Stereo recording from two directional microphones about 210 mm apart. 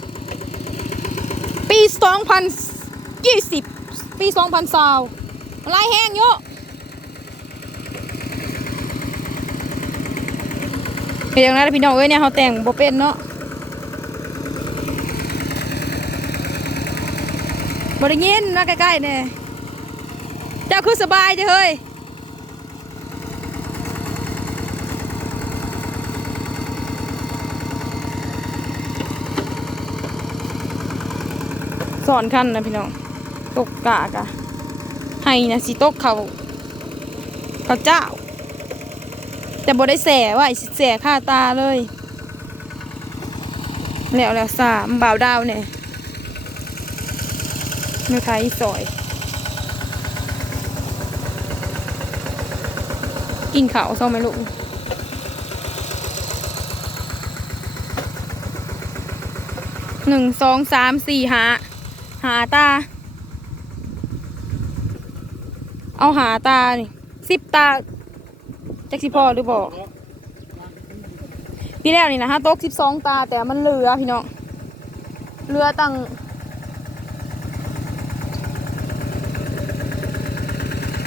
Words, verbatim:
ปีสองพันยี่สิบปีสองพันสาวลายแห้งเยอะเป็นอย่างนั้นพี่น้องเอ้ยเนี่ยเขาแต่งบ่เป็นเนาะบ่ได้ยินนะใกล้ๆเนี่ยเจ้าคือสบายเด้อเฮ้ยสอนขั้นนะพี่น้องตกกากะให้นะสิตกเขาเขาเจ้าแต่บ่ได้แสว่าแสค่าตาเลยแล้วแล้วสามบ่าวดาวเนี่ยมือไทยสอยกินข้าวซ่อมไหมลูกหนึ่งสองสามสี่หาหาตาเอาหาตานี่สิบตาจักสิพอหรือบอกพี่แล้วนี่นะฮะโต๊ะสิบสองตาแต่มันเหลือพี่น้องเหลือตั้ง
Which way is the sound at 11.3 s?
5° left (ahead or behind).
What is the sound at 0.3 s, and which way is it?
Vehicle, 30° left (ahead or behind).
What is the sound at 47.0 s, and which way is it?
Vehicle, 45° left (ahead or behind).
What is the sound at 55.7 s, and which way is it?
Vehicle, 35° left (ahead or behind).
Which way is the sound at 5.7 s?
35° right (ahead or behind).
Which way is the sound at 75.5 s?
15° left (ahead or behind).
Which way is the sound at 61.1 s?
Centre (ahead or behind).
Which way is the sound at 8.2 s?
45° left (ahead or behind).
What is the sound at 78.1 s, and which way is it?
Vehicle, 40° left (ahead or behind).